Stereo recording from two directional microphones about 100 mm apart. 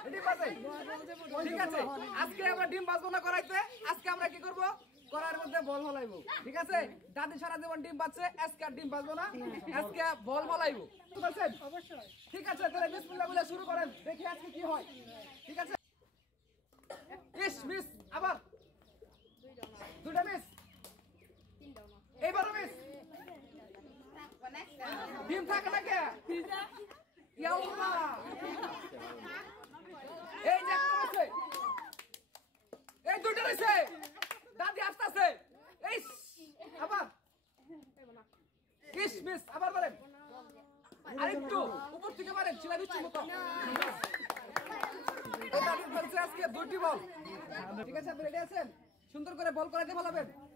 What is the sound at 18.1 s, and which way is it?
Bird, 5° right (ahead or behind).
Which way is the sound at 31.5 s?
25° left (ahead or behind).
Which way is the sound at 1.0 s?
10° right (ahead or behind).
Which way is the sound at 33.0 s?
15° right (ahead or behind).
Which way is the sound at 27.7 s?
15° right (ahead or behind).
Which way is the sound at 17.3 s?
5° right (ahead or behind).